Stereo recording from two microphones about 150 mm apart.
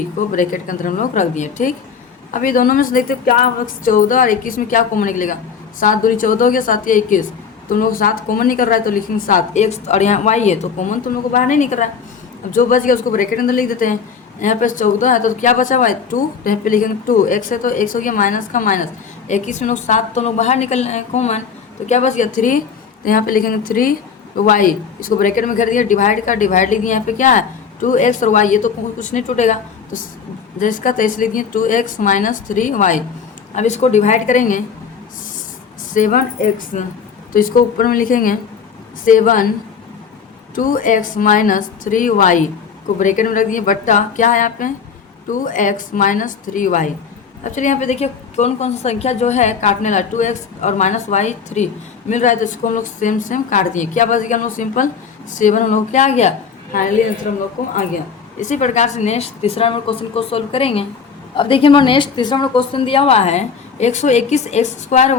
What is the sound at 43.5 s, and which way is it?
A woman's voice, 60° left (ahead or behind).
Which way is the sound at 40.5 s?
65° left (ahead or behind).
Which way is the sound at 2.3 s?
65° left (ahead or behind).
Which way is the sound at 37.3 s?
70° left (ahead or behind).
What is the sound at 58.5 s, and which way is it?
A woman's voice, 50° left (ahead or behind).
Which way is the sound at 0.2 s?
60° left (ahead or behind).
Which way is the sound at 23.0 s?
70° left (ahead or behind).